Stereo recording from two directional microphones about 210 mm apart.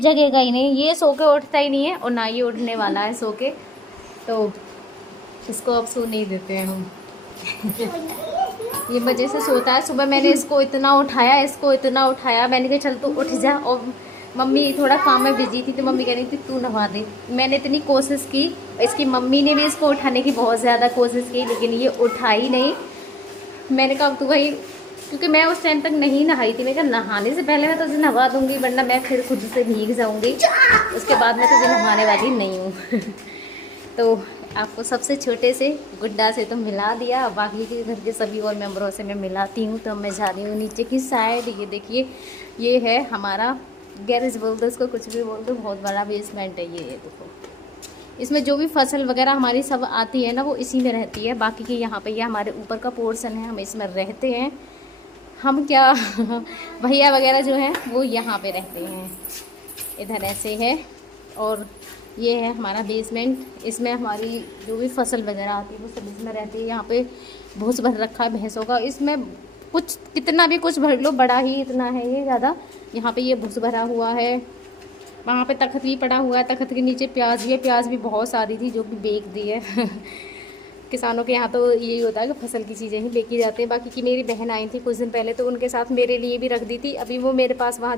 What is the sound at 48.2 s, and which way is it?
A woman's voice, 15° left (ahead or behind).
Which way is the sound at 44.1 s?
15° left (ahead or behind).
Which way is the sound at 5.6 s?
20° left (ahead or behind).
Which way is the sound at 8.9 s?
15° left (ahead or behind).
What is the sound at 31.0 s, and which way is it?
A woman's voice, 25° left (ahead or behind).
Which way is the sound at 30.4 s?
45° left (ahead or behind).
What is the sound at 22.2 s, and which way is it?
A woman's voice, 10° left (ahead or behind).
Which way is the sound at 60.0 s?
20° left (ahead or behind).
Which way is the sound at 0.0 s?
25° left (ahead or behind).